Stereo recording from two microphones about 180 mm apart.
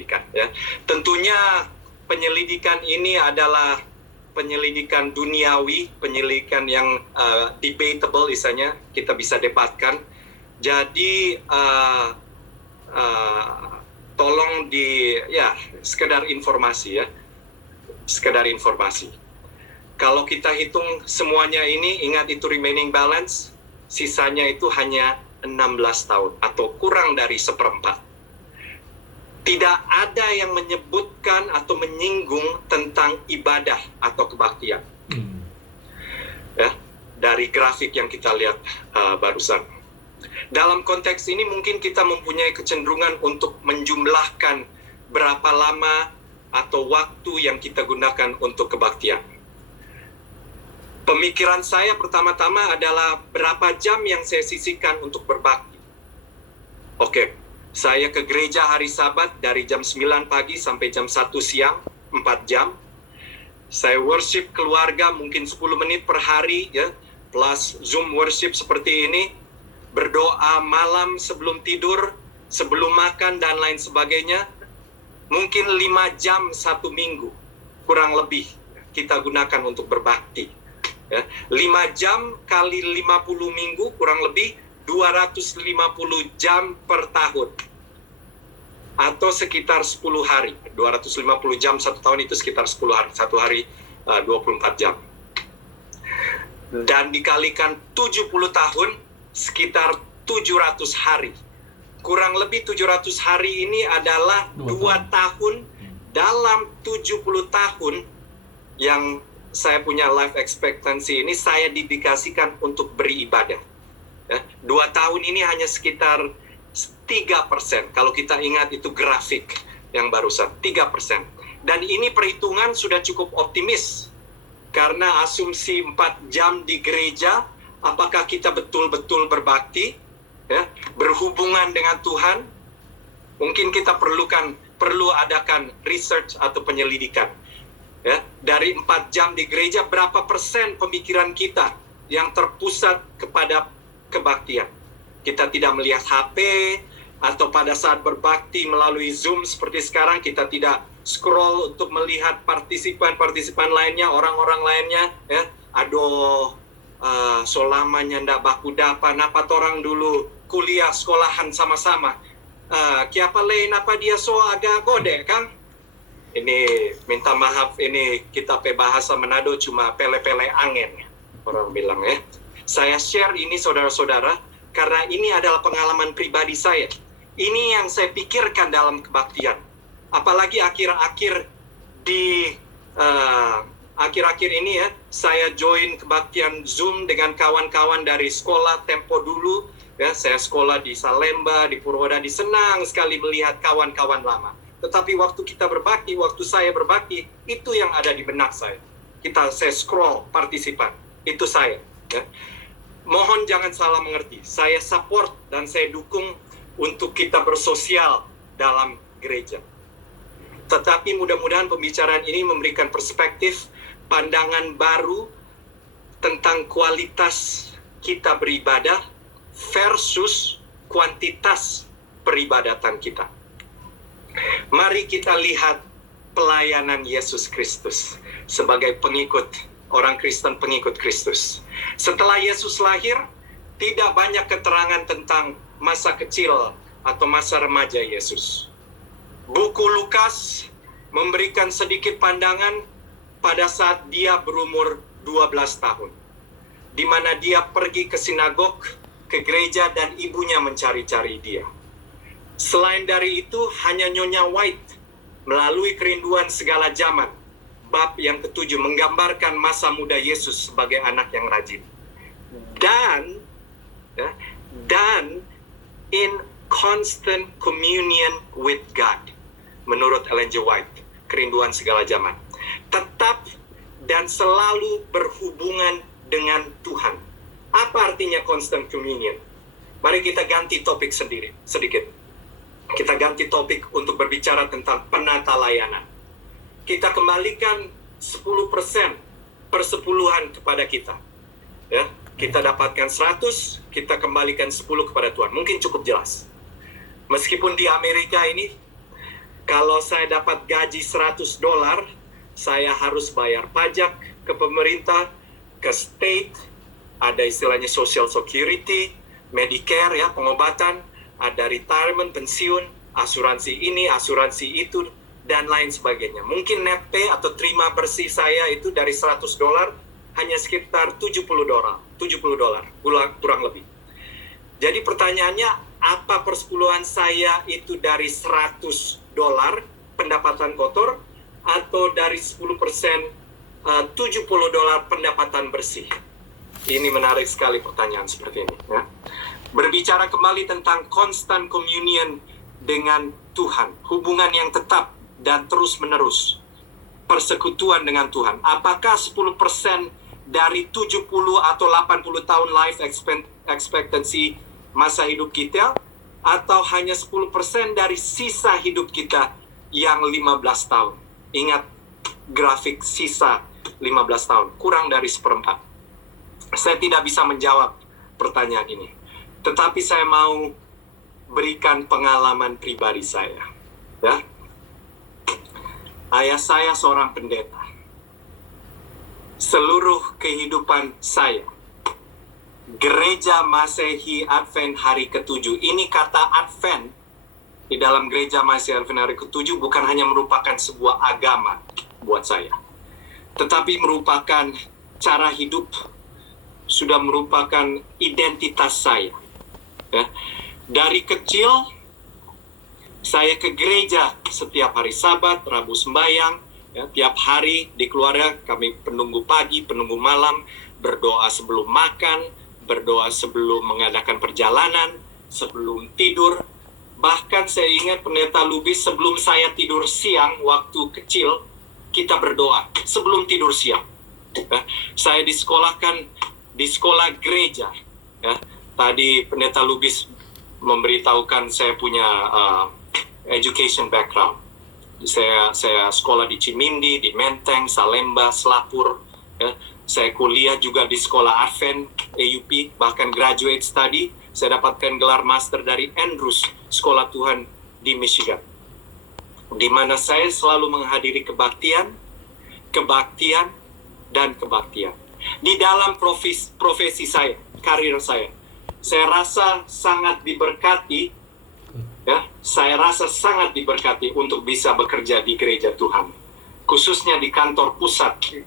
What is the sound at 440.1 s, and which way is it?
Speech, 75° left (ahead or behind).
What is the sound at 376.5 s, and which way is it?
Speech, 75° left (ahead or behind).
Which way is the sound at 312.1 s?
60° left (ahead or behind).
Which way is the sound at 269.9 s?
60° left (ahead or behind).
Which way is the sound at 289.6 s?
60° left (ahead or behind).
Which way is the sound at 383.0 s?
75° left (ahead or behind).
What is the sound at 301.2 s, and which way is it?
Speech, 60° left (ahead or behind).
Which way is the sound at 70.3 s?
60° left (ahead or behind).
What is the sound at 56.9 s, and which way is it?
Speech, 60° left (ahead or behind).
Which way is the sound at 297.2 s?
55° left (ahead or behind).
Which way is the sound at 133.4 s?
60° left (ahead or behind).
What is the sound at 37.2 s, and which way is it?
Speech, 60° left (ahead or behind).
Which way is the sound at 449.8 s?
80° left.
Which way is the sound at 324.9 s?
60° left (ahead or behind).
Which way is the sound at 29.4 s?
60° left (ahead or behind).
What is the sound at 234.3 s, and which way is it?
A man's voice, 60° left (ahead or behind).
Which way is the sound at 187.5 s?
60° left (ahead or behind).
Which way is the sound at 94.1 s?
55° left (ahead or behind).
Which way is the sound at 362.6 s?
70° left (ahead or behind).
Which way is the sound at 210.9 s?
60° left (ahead or behind).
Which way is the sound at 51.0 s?
60° left (ahead or behind).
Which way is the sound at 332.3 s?
60° left (ahead or behind).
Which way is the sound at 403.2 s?
80° left.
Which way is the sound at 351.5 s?
75° left (ahead or behind).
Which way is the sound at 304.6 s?
55° left (ahead or behind).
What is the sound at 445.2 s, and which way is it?
Speech, 75° left (ahead or behind).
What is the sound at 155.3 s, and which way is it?
Speech, 60° left (ahead or behind).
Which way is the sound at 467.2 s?
70° left (ahead or behind).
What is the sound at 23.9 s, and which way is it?
Speech, 60° left (ahead or behind).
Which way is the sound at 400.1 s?
70° left (ahead or behind).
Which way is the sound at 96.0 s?
60° left (ahead or behind).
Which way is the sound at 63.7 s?
60° left (ahead or behind).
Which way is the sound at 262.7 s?
60° left (ahead or behind).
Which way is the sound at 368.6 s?
70° left (ahead or behind).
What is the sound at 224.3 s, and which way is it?
A man's voice, 60° left (ahead or behind).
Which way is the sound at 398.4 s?
80° left.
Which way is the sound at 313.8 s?
60° left (ahead or behind).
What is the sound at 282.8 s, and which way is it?
Speech, 60° left (ahead or behind).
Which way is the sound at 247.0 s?
60° left (ahead or behind).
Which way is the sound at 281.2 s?
55° left (ahead or behind).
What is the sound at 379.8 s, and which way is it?
Speech, 75° left (ahead or behind).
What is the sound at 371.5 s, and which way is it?
Speech, 70° left (ahead or behind).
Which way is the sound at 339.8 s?
70° left (ahead or behind).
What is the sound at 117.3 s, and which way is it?
Speech, 60° left (ahead or behind).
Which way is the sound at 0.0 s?
55° left (ahead or behind).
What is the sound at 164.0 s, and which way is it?
Speech, 60° left (ahead or behind).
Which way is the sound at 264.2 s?
55° left (ahead or behind).